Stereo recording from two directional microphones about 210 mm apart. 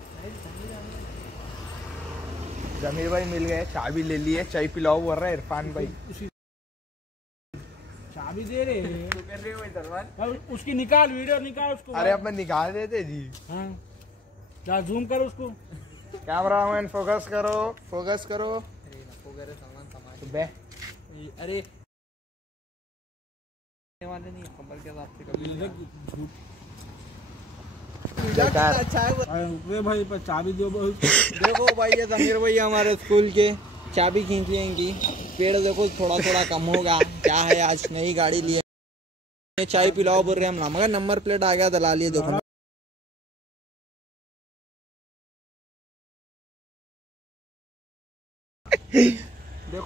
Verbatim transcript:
जमीर भाई मिल गए, चाबी ले लिए, चाय पिलाओ बोल रहा है इरफान भाई। चाबी दे रहे हैं तो कर रहे हो इधर, उसकी निकाल वीडियो निकाल उसको। अरे अब मैं निकाल देते जी। हाँ जा जूम करो उसको, कैमरा मैन फोकस करो, फोकस करो। अरे फोकस सामान सामान बे, अरे वाले नहीं खबर के साथ से कभी वे भाई पर चाबी दो। देखो भाई ये जमीर भाई हमारे स्कूल के चाबी खींच लेंगी। पेड़ देखो थोड़ा थोड़ा कम होगा, क्या है आज नई गाड़ी लिए, चाय पिलाओ बोल रहे हम ना, मगर नंबर प्लेट आ गया दला लिए। देखो देखो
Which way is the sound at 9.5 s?
10° left (ahead or behind).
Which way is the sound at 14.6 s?
40° left (ahead or behind).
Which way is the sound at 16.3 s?
10° right (ahead or behind).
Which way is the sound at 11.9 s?
5° left (ahead or behind).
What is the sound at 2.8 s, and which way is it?
Speech, 5° right (ahead or behind).